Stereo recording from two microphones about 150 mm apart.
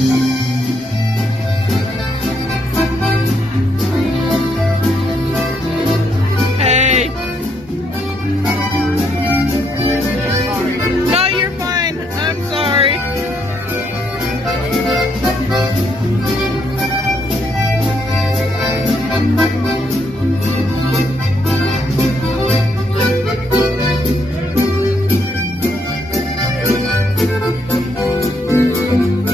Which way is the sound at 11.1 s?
40° right (ahead or behind).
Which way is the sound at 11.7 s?
25° right (ahead or behind).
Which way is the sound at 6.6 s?
50° right (ahead or behind).